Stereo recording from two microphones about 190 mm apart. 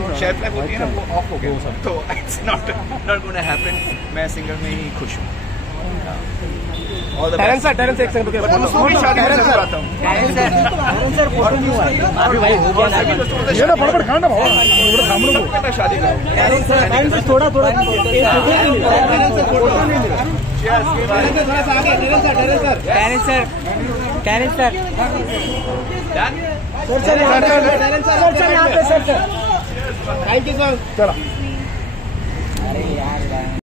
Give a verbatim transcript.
Shelf life होती है ना वो ऑफ हो गया, तो it's not not gonna happen. मैं सिंगल में ही खुश हूँ। टैरेंस सर, टैरेंस एक सेकंड रुकिए, शादी में कराता हूँ। Terence sir, Terence sir photo नहीं हुआ है अभी भाई, हो गया ना ये ना बड़बड़ खाना भाव थोड़ा सामने को मैं शादी करूँ। टैरेंस सर, टैरेंस सर थोड़ा थोड़ा टैरेंस सर फोटो नहीं मिला। टैरेंस सर थोड़ा सा आगे, Terence sir, Terence sir, Terence sir, Terence sir sir sir Terence sir sir यहाँ पे sir sir thank you sir. चलो अरे यार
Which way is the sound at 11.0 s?
30° right (ahead or behind).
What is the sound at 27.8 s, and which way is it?
Speech, 30° right (ahead or behind).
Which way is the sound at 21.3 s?
30° right (ahead or behind).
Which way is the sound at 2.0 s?
Centre (ahead or behind).